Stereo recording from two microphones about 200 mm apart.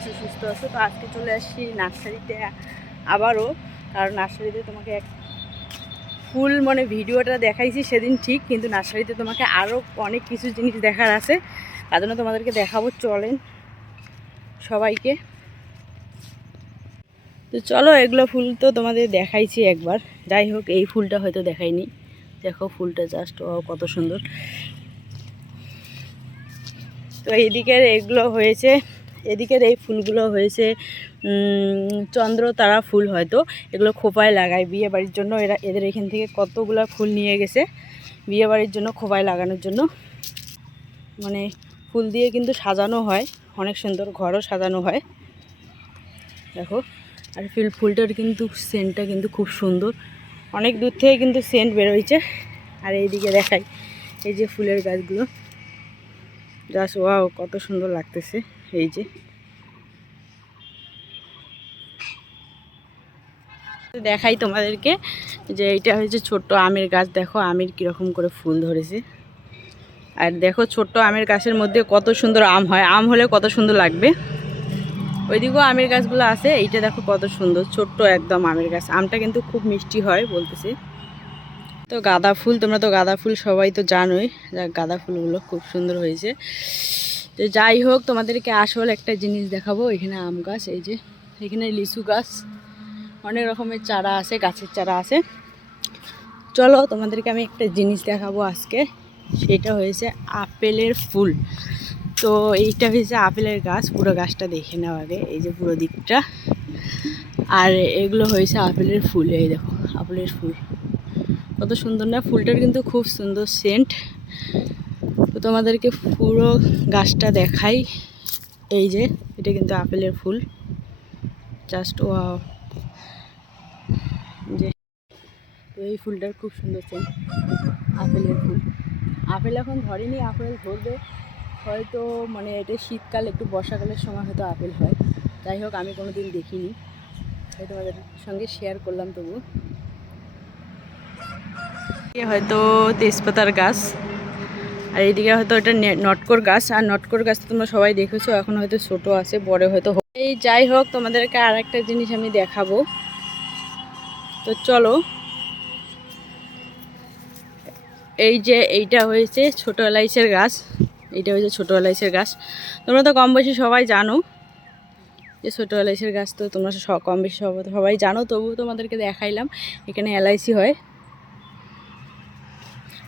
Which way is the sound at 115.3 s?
15° right (ahead or behind).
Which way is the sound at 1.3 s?
5° right (ahead or behind).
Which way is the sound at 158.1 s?
5° right (ahead or behind).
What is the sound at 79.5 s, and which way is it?
Speech, 10° left (ahead or behind).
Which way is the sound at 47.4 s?
15° right (ahead or behind).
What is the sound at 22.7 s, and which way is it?
Speech, 10° left (ahead or behind).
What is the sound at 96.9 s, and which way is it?
Speech, 20° right (ahead or behind).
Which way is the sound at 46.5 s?
Centre (ahead or behind).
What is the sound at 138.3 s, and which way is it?
Speech, centre (ahead or behind).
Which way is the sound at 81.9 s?
5° right (ahead or behind).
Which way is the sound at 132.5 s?
10° left (ahead or behind).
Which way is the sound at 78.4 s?
5° left (ahead or behind).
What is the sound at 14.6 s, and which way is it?
Speech, 5° right (ahead or behind).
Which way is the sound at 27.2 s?
10° right (ahead or behind).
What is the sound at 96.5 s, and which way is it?
Speech, 10° right (ahead or behind).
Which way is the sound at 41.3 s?
10° right (ahead or behind).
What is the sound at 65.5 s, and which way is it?
Speech, 10° right (ahead or behind).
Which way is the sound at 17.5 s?
25° right (ahead or behind).